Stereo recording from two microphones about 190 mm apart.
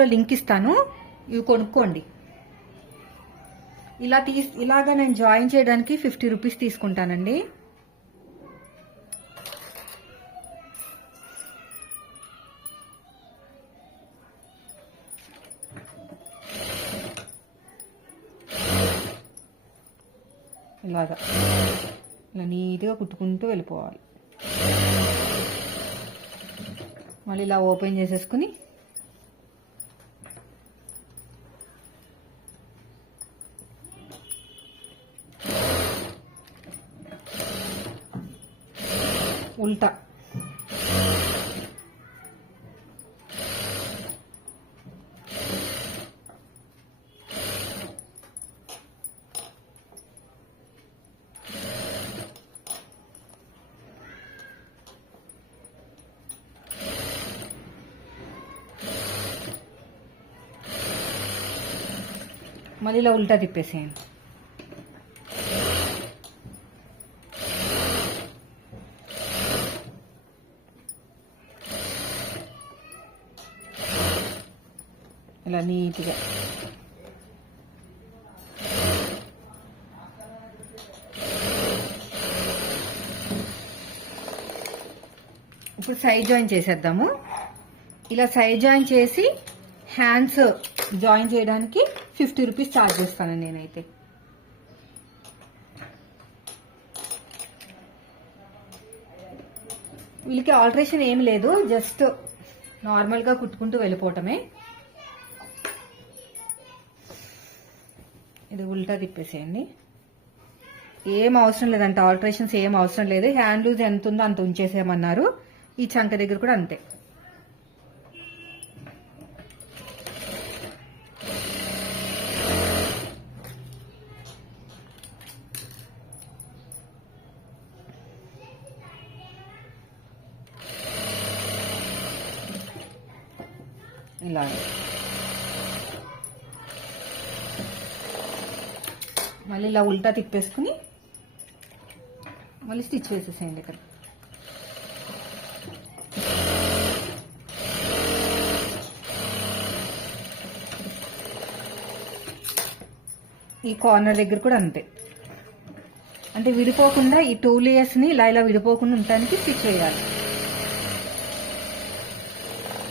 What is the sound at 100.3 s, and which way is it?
A woman's voice, 60° right (ahead or behind).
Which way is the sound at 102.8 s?
70° right (ahead or behind).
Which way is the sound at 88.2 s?
65° right (ahead or behind).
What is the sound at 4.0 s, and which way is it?
A woman's voice, 70° right (ahead or behind).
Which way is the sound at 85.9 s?
65° right (ahead or behind).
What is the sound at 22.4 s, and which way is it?
A woman's voice, 60° right (ahead or behind).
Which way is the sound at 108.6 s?
65° right (ahead or behind).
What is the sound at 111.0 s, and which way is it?
A woman's voice, 65° right (ahead or behind).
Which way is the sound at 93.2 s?
50° right (ahead or behind).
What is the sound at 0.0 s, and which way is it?
A woman's voice, 65° right (ahead or behind).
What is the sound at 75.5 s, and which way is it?
Speech, 60° right (ahead or behind).